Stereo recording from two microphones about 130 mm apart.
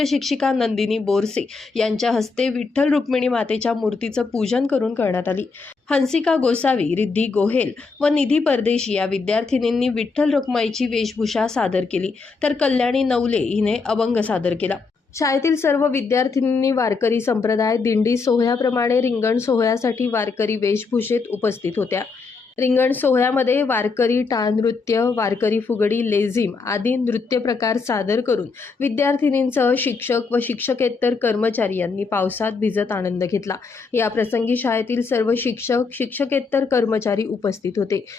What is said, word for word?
शिक्षिका नंदिनी बोरसे यांच्या हस्ते विठ्ठल रुक्मिणी मातेच्या मूर्तीचं पूजन करून करण्यात आली। हंसिका गोसावी, रिद्धी गोहेल व निधी परदेशी या विद्यार्थिनींनी विठ्ठल रुक्माईची वेशभूषा सादर केली, तर कल्याणी नवले हिने अभंग सादर केला। शाळेतील सर्व विद्यार्थिनींनी वारकरी संप्रदाय दिंडी सोहळ्याप्रमाणे रिंगण सोहळ्यासाठी वारकरी वेशभूषेत उपस्थित होत्या। रिंगण सोहळ्यामध्ये वारकरी टाळ नृत्य, वारकरी फुगडी, लेझिम आदी नृत्य प्रकार सादर करून विद्यार्थिनींसह शिक्षक व शिक्षकेतर कर्मचारी यांनी पावसात भिजत आनंद घेतला। या प्रसंगी शाळेतील सर्व शिक्षक, शिक्षकेतर कर्मचारी उपस्थित होते।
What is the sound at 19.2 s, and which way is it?
A woman's voice, 20° left (ahead or behind).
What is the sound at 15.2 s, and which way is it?
Speech, 20° left (ahead or behind).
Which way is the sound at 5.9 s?
5° left (ahead or behind).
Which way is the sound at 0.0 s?
Centre (ahead or behind).